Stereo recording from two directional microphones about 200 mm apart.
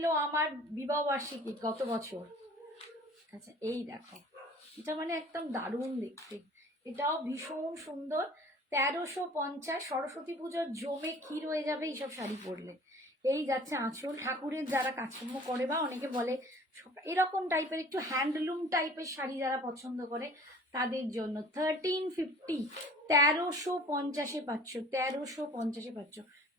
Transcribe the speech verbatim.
আমার বিবাহ বার্ষিকী কত বছর। আচ্ছা এই দেখো, এটা মানে একদম দারুণ দেখতে, এটাও ভীষণ সুন্দর। তেরোশো পঞ্চাশ, সরস্বতী পুজোর জমে ক্ষীর হয়ে যাবে এইসব শাড়ি পরলে। এই যাচ্ছে আঁচল। ঠাকুরের যারা কাজকর্ম করে বা অনেকে বলে এরকম টাইপের একটু হ্যান্ডলুম টাইপের শাড়ি যারা পছন্দ করে তাদের জন্য থার্টিন ফিফটি, তেরোশো পঞ্চাশে পাচ্ছ, তেরোশো পঞ্চাশে পাচ্ছ।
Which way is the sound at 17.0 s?
15° right (ahead or behind).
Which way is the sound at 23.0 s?
15° right (ahead or behind).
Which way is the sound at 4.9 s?
15° right (ahead or behind).